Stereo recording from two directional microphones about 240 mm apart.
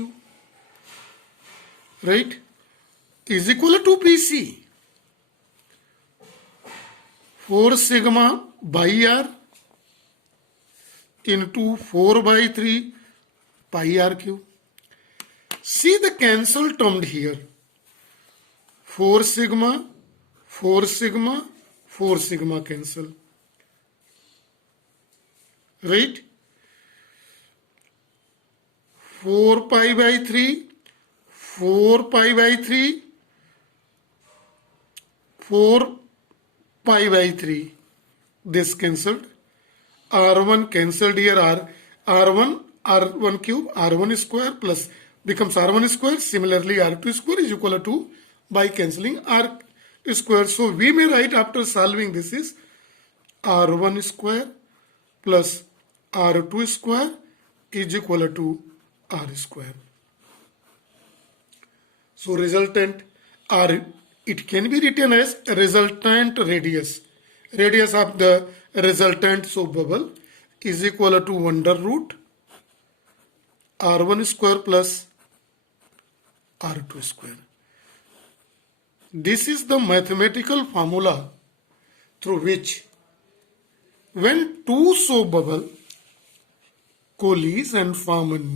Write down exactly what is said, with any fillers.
right, is equal to B C. four sigma by R into four by three pi R cube. See the cancel termed here. four sigma, four sigma, four sigma cancel. Right? four pi by three, four pi by three, four pi by three. This cancelled. R one cancelled here. R, R1, R one cube, R one square plus becomes R one square. Similarly, R two square is equal to by cancelling R square. So we may write after solving this is R one square plus R two square is equal to R square. So resultant R, it can be written as resultant radius. Radius of the resultant soap bubble is equal to under root R one square plus R two square. This is the mathematical formula through which when two soap bubble coalesce and form a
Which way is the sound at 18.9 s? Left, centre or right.
Right.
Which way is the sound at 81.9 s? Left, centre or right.
Right.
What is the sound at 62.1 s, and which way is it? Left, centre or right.
Speech, right.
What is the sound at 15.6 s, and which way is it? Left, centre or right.
Speech, right.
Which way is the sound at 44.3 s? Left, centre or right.
Right.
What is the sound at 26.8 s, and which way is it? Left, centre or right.
Sniff, right.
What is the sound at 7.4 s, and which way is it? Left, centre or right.
Speech, right.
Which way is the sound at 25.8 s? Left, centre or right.
Right.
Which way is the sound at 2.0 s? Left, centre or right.
Right.